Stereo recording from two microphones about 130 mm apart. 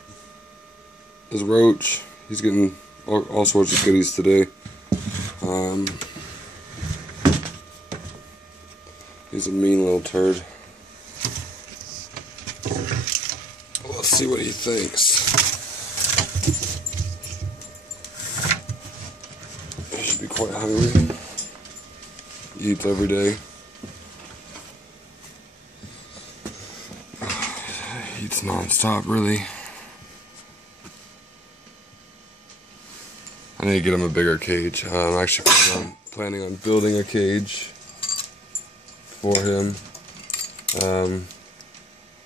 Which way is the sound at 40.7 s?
45° left (ahead or behind).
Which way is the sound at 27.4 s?
10° left (ahead or behind).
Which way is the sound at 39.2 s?
45° left (ahead or behind).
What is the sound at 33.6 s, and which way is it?
Speech, centre (ahead or behind).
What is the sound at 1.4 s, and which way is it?
Speech, 10° left (ahead or behind).